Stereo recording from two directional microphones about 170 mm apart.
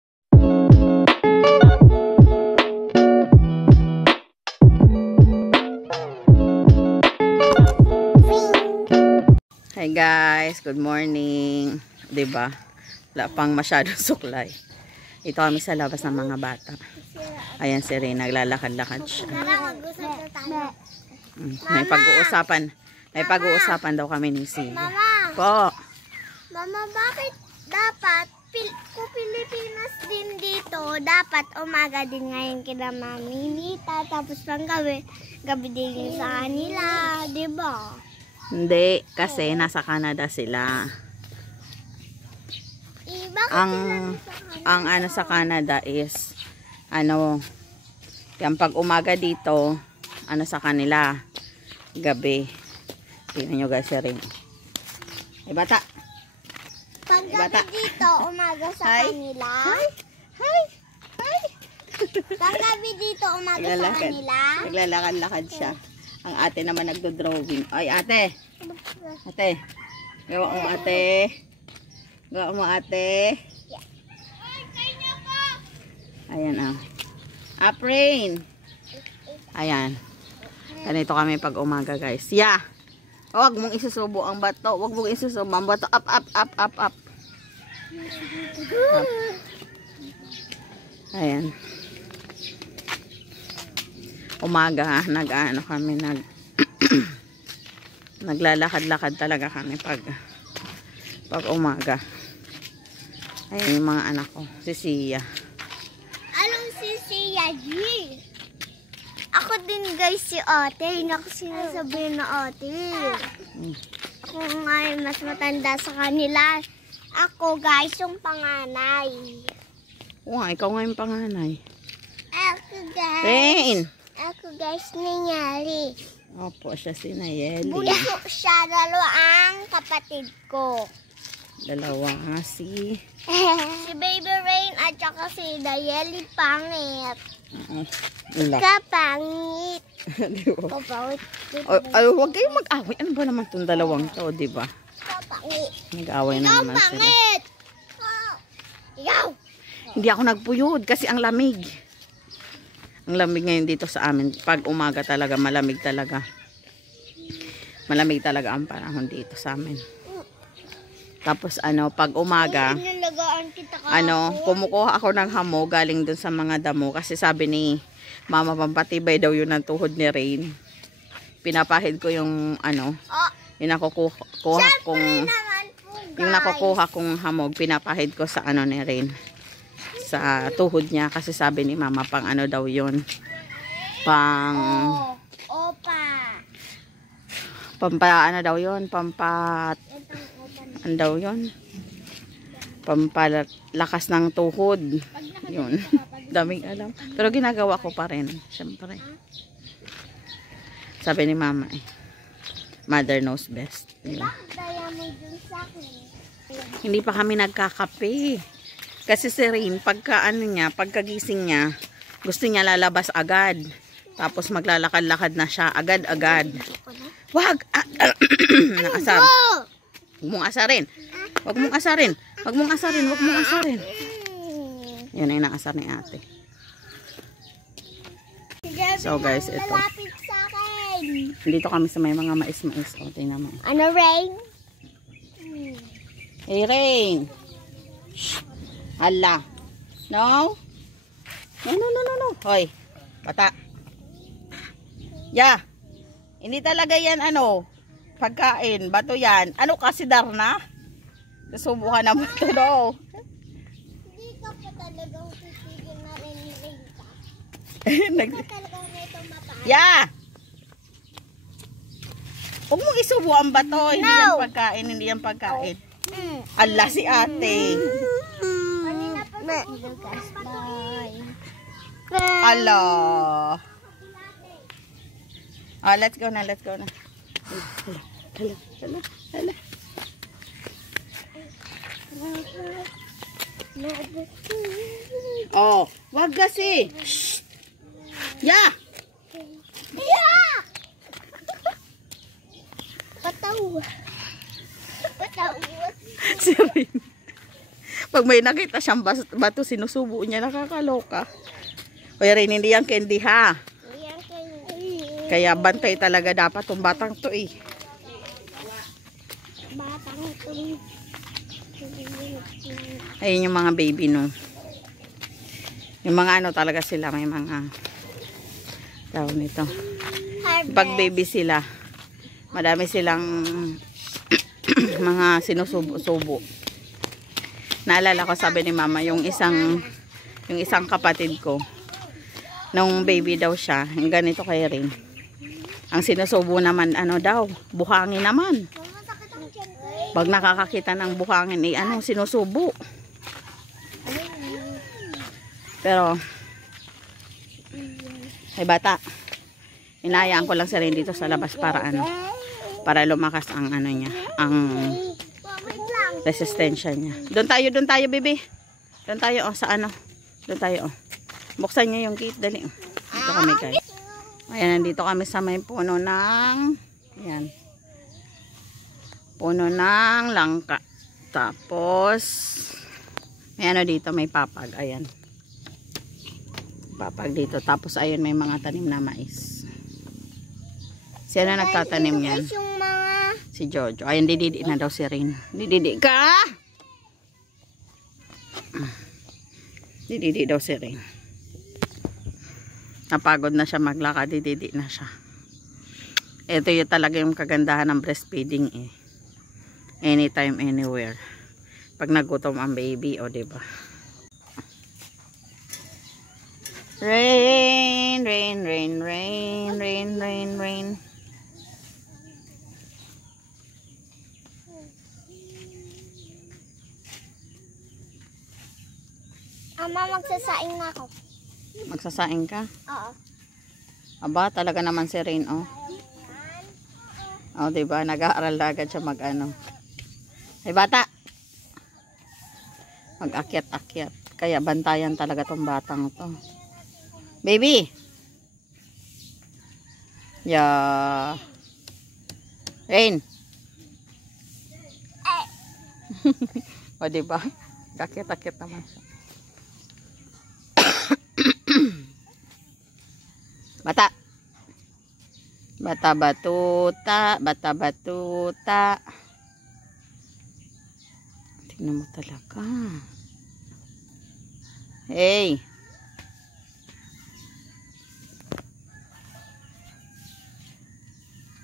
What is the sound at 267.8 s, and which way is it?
Speech, 15° right (ahead or behind).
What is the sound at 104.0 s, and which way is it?
Speech, 15° left (ahead or behind).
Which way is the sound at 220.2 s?
5° left (ahead or behind).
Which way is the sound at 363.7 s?
55° right (ahead or behind).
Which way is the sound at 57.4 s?
45° left (ahead or behind).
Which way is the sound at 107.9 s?
35° right (ahead or behind).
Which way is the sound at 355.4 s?
5° right (ahead or behind).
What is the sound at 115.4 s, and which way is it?
A child's voice, centre (ahead or behind).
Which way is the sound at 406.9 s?
10° left (ahead or behind).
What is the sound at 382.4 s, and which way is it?
Child singing, 60° left (ahead or behind).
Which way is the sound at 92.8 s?
20° right (ahead or behind).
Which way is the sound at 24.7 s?
30° right (ahead or behind).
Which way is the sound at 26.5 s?
20° right (ahead or behind).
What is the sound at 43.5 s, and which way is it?
Speech, 5° left (ahead or behind).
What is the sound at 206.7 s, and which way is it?
Speech, 5° left (ahead or behind).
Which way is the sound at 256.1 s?
15° left (ahead or behind).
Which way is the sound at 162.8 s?
45° right (ahead or behind).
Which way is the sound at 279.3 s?
45° left (ahead or behind).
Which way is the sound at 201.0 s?
Centre (ahead or behind).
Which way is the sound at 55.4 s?
45° left (ahead or behind).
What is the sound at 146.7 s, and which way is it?
A child's voice, 40° right (ahead or behind).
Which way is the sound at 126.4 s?
45° left (ahead or behind).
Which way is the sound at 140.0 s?
60° left (ahead or behind).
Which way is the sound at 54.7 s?
30° right (ahead or behind).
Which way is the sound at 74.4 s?
50° right (ahead or behind).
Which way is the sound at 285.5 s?
45° left (ahead or behind).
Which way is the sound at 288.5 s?
40° left (ahead or behind).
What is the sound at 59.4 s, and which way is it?
A child's voice, 20° left (ahead or behind).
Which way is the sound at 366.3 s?
30° left (ahead or behind).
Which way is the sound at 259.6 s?
45° left (ahead or behind).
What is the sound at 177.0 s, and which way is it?
Speech, centre (ahead or behind).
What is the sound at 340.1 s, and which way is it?
Speech, 10° left (ahead or behind).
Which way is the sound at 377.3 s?
15° left (ahead or behind).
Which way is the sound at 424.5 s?
5° left (ahead or behind).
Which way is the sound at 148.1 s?
60° right (ahead or behind).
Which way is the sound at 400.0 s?
5° right (ahead or behind).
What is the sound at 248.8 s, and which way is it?
Speech, 40° left (ahead or behind).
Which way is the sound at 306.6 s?
10° left (ahead or behind).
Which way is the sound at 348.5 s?
5° left (ahead or behind).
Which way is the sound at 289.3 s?
45° right (ahead or behind).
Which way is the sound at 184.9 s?
75° right (ahead or behind).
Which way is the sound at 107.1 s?
45° right (ahead or behind).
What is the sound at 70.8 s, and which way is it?
Speech, 50° left (ahead or behind).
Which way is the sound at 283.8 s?
50° right (ahead or behind).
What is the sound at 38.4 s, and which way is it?
Speech, 10° left (ahead or behind).